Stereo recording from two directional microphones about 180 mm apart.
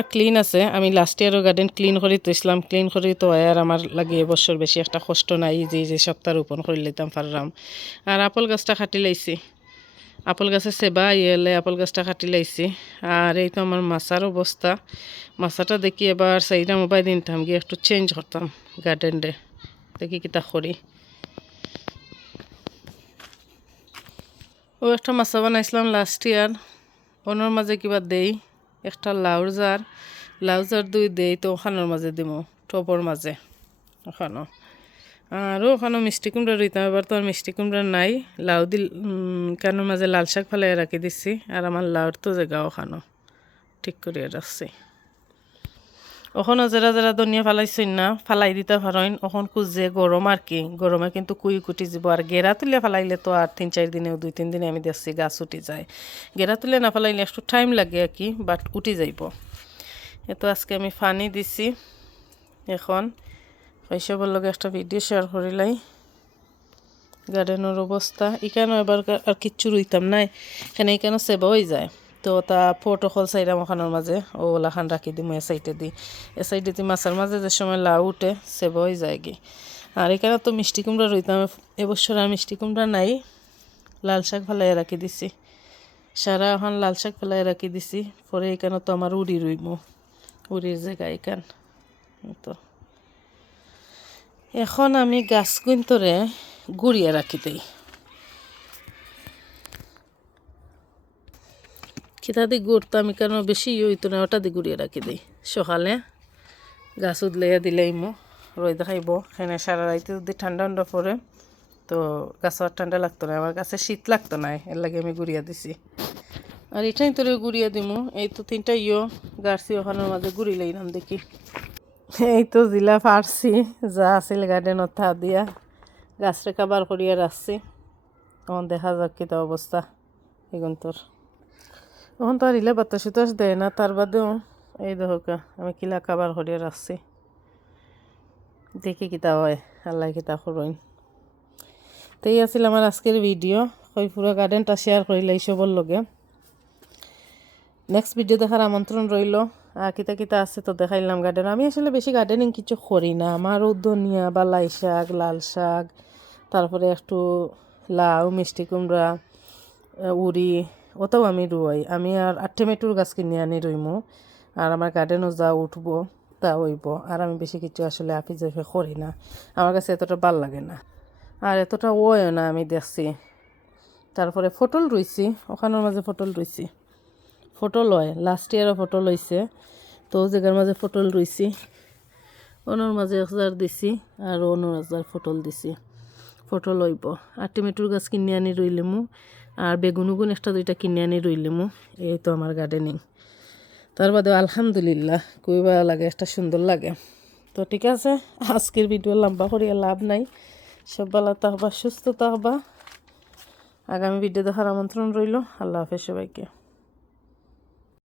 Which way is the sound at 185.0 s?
20° left (ahead or behind).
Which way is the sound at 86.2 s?
5° left (ahead or behind).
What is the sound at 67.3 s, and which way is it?
Speech, centre (ahead or behind).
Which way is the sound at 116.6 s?
5° right (ahead or behind).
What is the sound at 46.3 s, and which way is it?
Speech, centre (ahead or behind).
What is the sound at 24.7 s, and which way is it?
Speech, 5° right (ahead or behind).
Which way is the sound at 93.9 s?
5° left (ahead or behind).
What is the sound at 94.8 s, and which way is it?
Speech, 5° left (ahead or behind).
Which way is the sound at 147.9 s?
15° right (ahead or behind).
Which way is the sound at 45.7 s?
5° right (ahead or behind).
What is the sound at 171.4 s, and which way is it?
A woman's voice, 10° left (ahead or behind).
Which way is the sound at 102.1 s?
Centre (ahead or behind).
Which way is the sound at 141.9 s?
15° right (ahead or behind).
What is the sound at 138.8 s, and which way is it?
Speech, 10° right (ahead or behind).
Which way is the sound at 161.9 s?
15° right (ahead or behind).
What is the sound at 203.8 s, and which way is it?
Speech, 10° left (ahead or behind).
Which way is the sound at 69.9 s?
5° left (ahead or behind).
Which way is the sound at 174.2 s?
20° left (ahead or behind).